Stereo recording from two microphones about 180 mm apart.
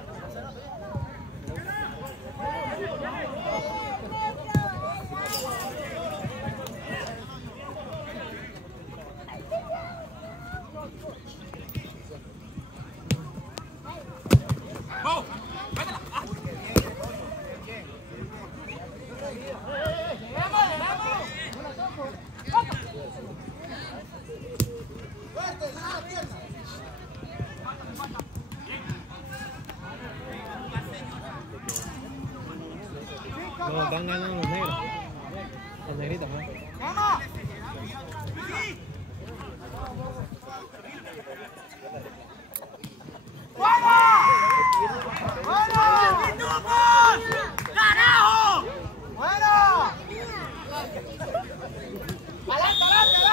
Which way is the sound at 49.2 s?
15° left (ahead or behind).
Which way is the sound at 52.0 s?
25° left (ahead or behind).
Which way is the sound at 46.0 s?
10° right (ahead or behind).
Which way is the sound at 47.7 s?
10° right (ahead or behind).